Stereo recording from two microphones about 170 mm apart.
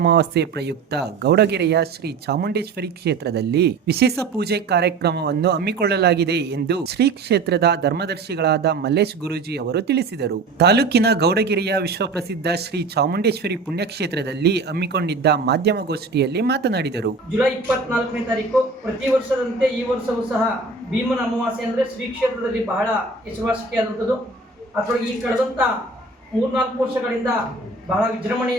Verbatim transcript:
ಅಮಾವಾಸ್ಯೆ ಪ್ರಯುಕ್ತ ಗೌಡಗೆರೆಯ ಶ್ರೀ ಚಾಮುಂಡೇಶ್ವರಿ ಕ್ಷೇತ್ರದಲ್ಲಿ ವಿಶೇಷ ಪೂಜೆ ಕಾರ್ಯಕ್ರಮವನ್ನು ಹಮ್ಮಿಕೊಳ್ಳಲಾಗಿದೆ ಎಂದು ಶ್ರೀ ಕ್ಷೇತ್ರದ ಧರ್ಮದರ್ಶಿಗಳಾದ ಮಲ್ಲೇಶ್ ಗುರೂಜಿ ಅವರು ತಿಳಿಸಿದರು. ತಾಲೂಕಿನ ಗೌಡಗೆರೆಯ ವಿಶ್ವಪ್ರಸಿದ್ಧ ಶ್ರೀ ಚಾಮುಂಡೇಶ್ವರಿ ಪುಣ್ಯಕ್ಷೇತ್ರದಲ್ಲಿ ಹಮ್ಮಿಕೊಂಡಿದ್ದ ಮಾಧ್ಯಮಗೋಷ್ಠಿಯಲ್ಲಿ ಮಾತನಾಡಿದರು. ಜುಲೈ ಇಪ್ಪತ್ನಾಲ್ಕನೇ ತಾರೀಕು ಪ್ರತಿ ವರ್ಷದಂತೆ ಈ ವರ್ಷವೂ ಸಹ ಭೀಮನ ಅಮಾವಾಸ್ಯೆ ಅಂದರೆ ಶ್ರೀ ಕ್ಷೇತ್ರದಲ್ಲಿ ಬಹಳ ಹೆಸರುವಾಸಿಯಾದಂಥದ್ದು. ಅಥವಾ ಈ ಕಳೆದಂತ ಮೂರ್ನಾಲ್ಕು ವರ್ಷಗಳಿಂದ ಬಹಳ ವಿಜೃಂಭಣೆ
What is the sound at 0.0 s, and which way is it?
Speech, 80° right.